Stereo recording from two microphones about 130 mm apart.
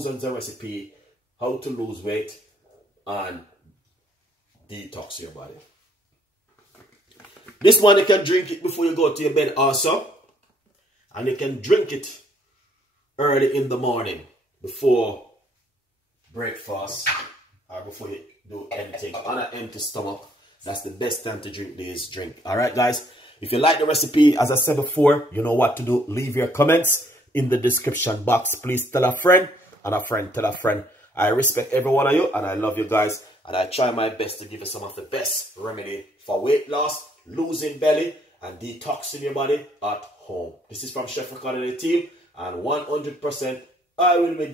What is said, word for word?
the recipe, how to lose weight and detox your body. This one you can drink it before you go to your bed also. And you can drink it early in the morning before breakfast or before you do anything on an empty stomach. That's the best time to drink this drink. Alright guys, if you like the recipe, as I said before, you know what to do. Leave your comments in the description box. Please tell a friend and a friend tell a friend. I respect every one of you and I love you guys. And I try my best to give you some of the best remedy for weight loss, losing belly, and detoxing your body at home. This is from Chef Ricardo and the team. And one hundred percent I will be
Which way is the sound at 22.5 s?
25° left (ahead or behind).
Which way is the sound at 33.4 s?
45° left (ahead or behind).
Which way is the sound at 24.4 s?
15° left (ahead or behind).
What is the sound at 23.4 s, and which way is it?
A man's voice, 45° left (ahead or behind).